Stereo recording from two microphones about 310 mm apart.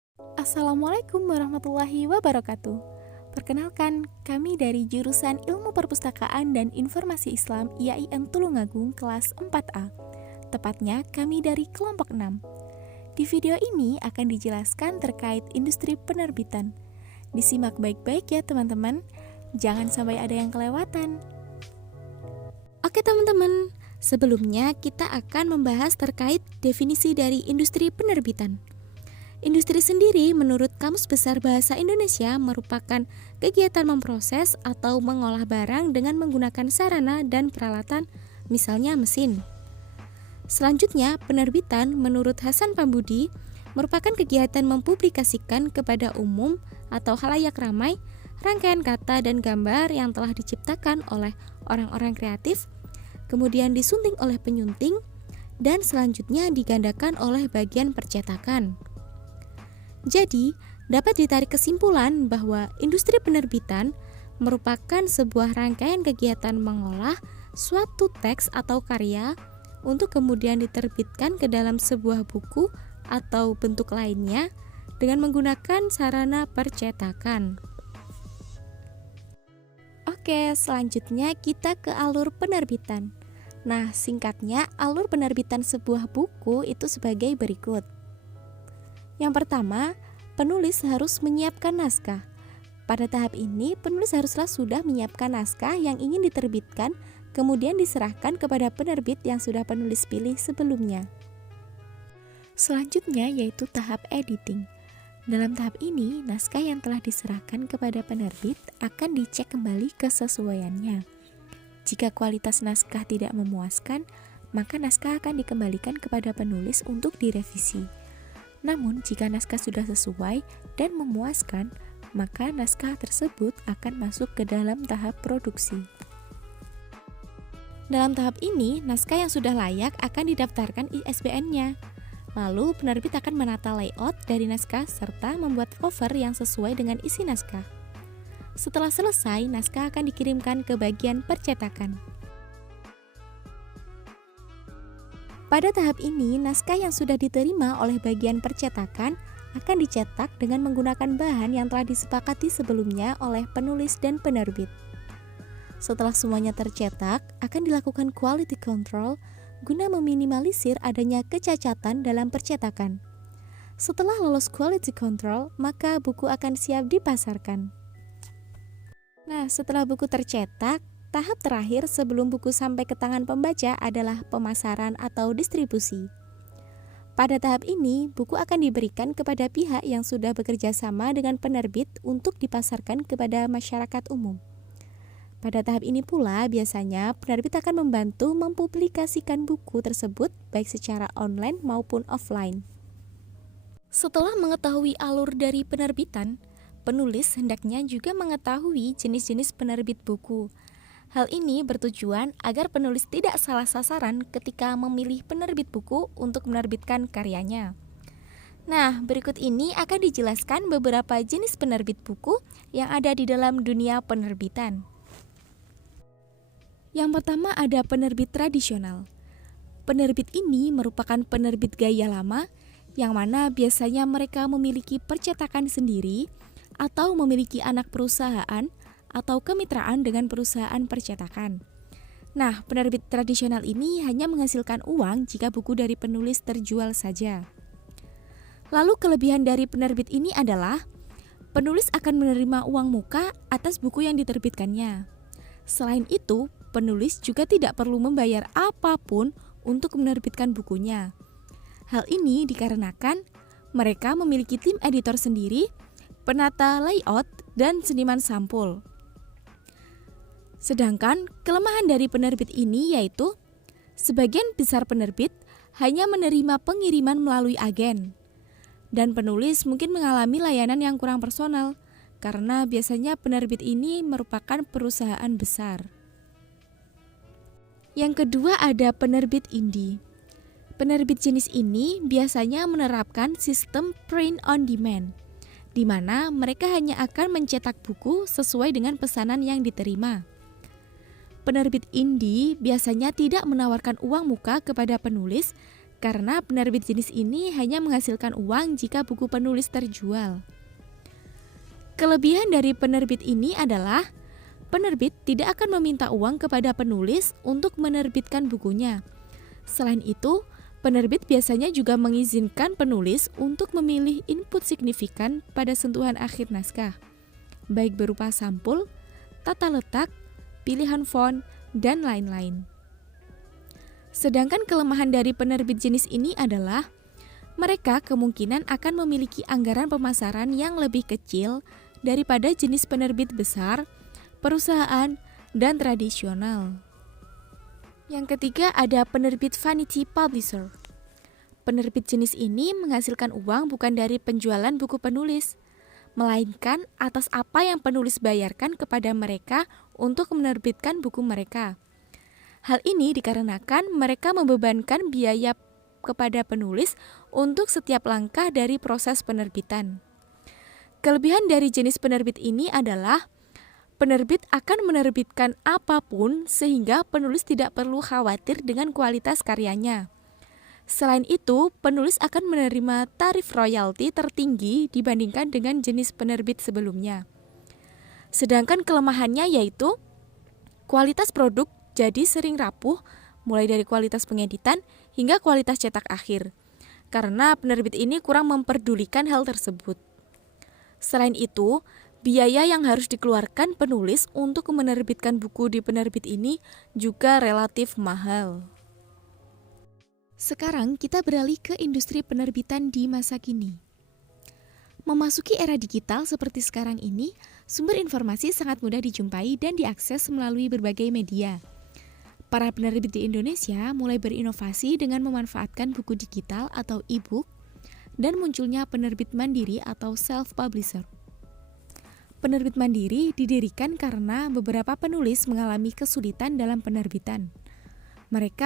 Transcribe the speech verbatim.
Assalamualaikum warahmatullahi wabarakatuh. Perkenalkan, kami dari jurusan Ilmu Perpustakaan dan Informasi Islam I A I N Tulungagung kelas empat A. Tepatnya kami dari kelompok enam. Di video ini akan dijelaskan terkait industri penerbitan. Disimak baik-baik ya teman-teman, jangan sampai ada yang kelewatan. Oke teman-teman, sebelumnya kita akan membahas terkait definisi dari industri penerbitan. Industri sendiri menurut Kamus Besar Bahasa Indonesia merupakan kegiatan memproses atau mengolah barang dengan menggunakan sarana dan peralatan, misalnya mesin. Selanjutnya, penerbitan menurut Hasan Pambudi merupakan kegiatan mempublikasikan kepada umum atau khalayak ramai rangkaian kata dan gambar yang telah diciptakan oleh orang-orang kreatif, kemudian disunting oleh penyunting, dan selanjutnya digandakan oleh bagian percetakan. Jadi, dapat ditarik kesimpulan bahwa industri penerbitan merupakan sebuah rangkaian kegiatan mengolah suatu teks atau karya untuk kemudian diterbitkan ke dalam sebuah buku atau bentuk lainnya dengan menggunakan sarana percetakan. Oke, selanjutnya kita ke alur penerbitan. Nah, singkatnya alur penerbitan sebuah buku itu sebagai berikut. Yang pertama, penulis harus menyiapkan naskah. Pada tahap ini, penulis haruslah sudah menyiapkan naskah yang ingin diterbitkan, kemudian diserahkan kepada penerbit yang sudah penulis pilih sebelumnya. Selanjutnya yaitu tahap editing. Dalam tahap ini, naskah yang telah diserahkan kepada penerbit akan dicek kembali kesesuaiannya. Jika kualitas naskah tidak memuaskan, maka naskah akan dikembalikan kepada penulis untuk direvisi. Namun, jika naskah sudah sesuai dan memuaskan, maka naskah tersebut akan masuk ke dalam tahap produksi. Dalam tahap ini, naskah yang sudah layak akan didaftarkan I S B N-nya. Lalu, penerbit akan menata layout dari naskah serta membuat cover yang sesuai dengan isi naskah. Setelah selesai, naskah akan dikirimkan ke bagian percetakan. Pada tahap ini, naskah yang sudah diterima oleh bagian percetakan akan dicetak dengan menggunakan bahan yang telah disepakati sebelumnya oleh penulis dan penerbit. Setelah semuanya tercetak, akan dilakukan quality control guna meminimalisir adanya kecacatan dalam percetakan. Setelah lolos quality control, maka buku akan siap dipasarkan. Nah, setelah buku tercetak, tahap terakhir sebelum buku sampai ke tangan pembaca adalah pemasaran atau distribusi. Pada tahap ini, buku akan diberikan kepada pihak yang sudah bekerja sama dengan penerbit untuk dipasarkan kepada masyarakat umum. Pada tahap ini pula, biasanya penerbit akan membantu mempublikasikan buku tersebut baik secara online maupun offline. Setelah mengetahui alur dari penerbitan, penulis hendaknya juga mengetahui jenis-jenis penerbit buku. Hal ini bertujuan agar penulis tidak salah sasaran ketika memilih penerbit buku untuk menerbitkan karyanya. Nah, berikut ini akan dijelaskan beberapa jenis penerbit buku yang ada di dalam dunia penerbitan. Yang pertama ada penerbit tradisional. Penerbit ini merupakan penerbit gaya lama yang mana biasanya mereka memiliki percetakan sendiri atau memiliki anak perusahaan atau kemitraan dengan perusahaan percetakan. Nah, penerbit tradisional ini hanya menghasilkan uang jika buku dari penulis terjual saja. Lalu kelebihan dari penerbit ini adalah penulis akan menerima uang muka atas buku yang diterbitkannya. Selain itu, penulis juga tidak perlu membayar apapun untuk menerbitkan bukunya. Hal ini dikarenakan mereka memiliki tim editor sendiri, penata layout, dan seniman sampul. Sedangkan kelemahan dari penerbit ini yaitu sebagian besar penerbit hanya menerima pengiriman melalui agen. Dan penulis mungkin mengalami layanan yang kurang personal karena biasanya penerbit ini merupakan perusahaan besar. Yang kedua ada penerbit indie. Penerbit jenis ini biasanya menerapkan sistem print on demand, di mana mereka hanya akan mencetak buku sesuai dengan pesanan yang diterima. Penerbit indie biasanya tidak menawarkan uang muka kepada penulis karena penerbit jenis ini hanya menghasilkan uang jika buku penulis terjual. Kelebihan dari penerbit ini adalah penerbit tidak akan meminta uang kepada penulis untuk menerbitkan bukunya. Selain itu, penerbit biasanya juga mengizinkan penulis untuk memilih input signifikan pada sentuhan akhir naskah, baik berupa sampul, tata letak, pilihan font, dan lain-lain. Sedangkan kelemahan dari penerbit jenis ini adalah mereka kemungkinan akan memiliki anggaran pemasaran yang lebih kecil daripada jenis penerbit besar, perusahaan, dan tradisional. Yang ketiga ada penerbit vanity publisher. Penerbit jenis ini menghasilkan uang bukan dari penjualan buku penulis, melainkan atas apa yang penulis bayarkan kepada mereka untuk menerbitkan buku mereka. Hal ini dikarenakan mereka membebankan biaya kepada penulis untuk setiap langkah dari proses penerbitan. Kelebihan dari jenis penerbit ini adalah penerbit akan menerbitkan apapun sehingga penulis tidak perlu khawatir dengan kualitas karyanya. Selain itu, penulis akan menerima tarif royalti tertinggi dibandingkan dengan jenis penerbit sebelumnya. Sedangkan kelemahannya yaitu kualitas produk jadi sering rapuh mulai dari kualitas pengeditan hingga kualitas cetak akhir, karena penerbit ini kurang memperdulikan hal tersebut. Selain itu, biaya yang harus dikeluarkan penulis untuk menerbitkan buku di penerbit ini juga relatif mahal. Sekarang kita beralih ke industri penerbitan di masa kini. Memasuki era digital seperti sekarang ini, sumber informasi sangat mudah dijumpai dan diakses melalui berbagai media. Para penerbit di Indonesia mulai berinovasi dengan memanfaatkan buku digital atau e-book dan munculnya penerbit mandiri atau self-publisher. Penerbit mandiri didirikan karena beberapa penulis mengalami kesulitan dalam penerbitan. Mereka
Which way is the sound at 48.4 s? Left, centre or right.
Right.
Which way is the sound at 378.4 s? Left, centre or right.
Right.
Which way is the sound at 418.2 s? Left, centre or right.
Right.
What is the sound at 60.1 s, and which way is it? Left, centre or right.
A woman's voice, right.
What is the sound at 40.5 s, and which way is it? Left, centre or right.
Speech, right.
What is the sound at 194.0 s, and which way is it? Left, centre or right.
A woman's voice, right.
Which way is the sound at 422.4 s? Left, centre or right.
Right.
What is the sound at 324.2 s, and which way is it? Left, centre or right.
A woman's voice, right.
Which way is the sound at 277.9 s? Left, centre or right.
Right.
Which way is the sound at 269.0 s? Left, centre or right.
Right.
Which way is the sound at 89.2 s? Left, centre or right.
Centre.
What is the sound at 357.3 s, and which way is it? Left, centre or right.
A woman's voice, right.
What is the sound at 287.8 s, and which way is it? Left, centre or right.
Speech, right.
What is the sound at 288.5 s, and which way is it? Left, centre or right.
A woman's voice, right.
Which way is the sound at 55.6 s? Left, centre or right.
Right.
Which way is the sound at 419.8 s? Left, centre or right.
Right.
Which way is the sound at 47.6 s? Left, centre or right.
Right.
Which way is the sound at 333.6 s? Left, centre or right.
Right.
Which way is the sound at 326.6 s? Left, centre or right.
Right.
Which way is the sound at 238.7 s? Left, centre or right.
Right.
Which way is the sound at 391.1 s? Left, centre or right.
Right.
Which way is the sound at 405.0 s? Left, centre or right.
Right.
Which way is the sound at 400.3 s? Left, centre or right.
Right.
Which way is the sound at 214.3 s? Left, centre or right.
Right.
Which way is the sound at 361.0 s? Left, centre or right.
Right.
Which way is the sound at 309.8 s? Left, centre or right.
Right.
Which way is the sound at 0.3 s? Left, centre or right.
Right.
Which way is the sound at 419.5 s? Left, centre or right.
Right.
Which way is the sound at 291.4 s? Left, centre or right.
Right.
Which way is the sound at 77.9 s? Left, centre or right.
Centre.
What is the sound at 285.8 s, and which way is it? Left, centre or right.
A woman's voice, right.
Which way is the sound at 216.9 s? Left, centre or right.
Right.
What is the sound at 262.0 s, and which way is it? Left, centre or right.
A woman's voice, right.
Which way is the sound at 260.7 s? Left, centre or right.
Right.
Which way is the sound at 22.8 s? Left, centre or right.
Right.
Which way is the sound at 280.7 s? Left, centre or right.
Right.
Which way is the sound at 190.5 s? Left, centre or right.
Centre.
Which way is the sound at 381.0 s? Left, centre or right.
Right.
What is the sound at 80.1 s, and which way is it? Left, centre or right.
A woman's voice, centre.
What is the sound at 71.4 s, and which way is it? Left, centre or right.
Speech, right.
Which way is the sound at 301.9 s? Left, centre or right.
Right.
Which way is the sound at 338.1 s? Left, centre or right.
Right.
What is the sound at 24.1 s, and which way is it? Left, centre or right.
Speech, right.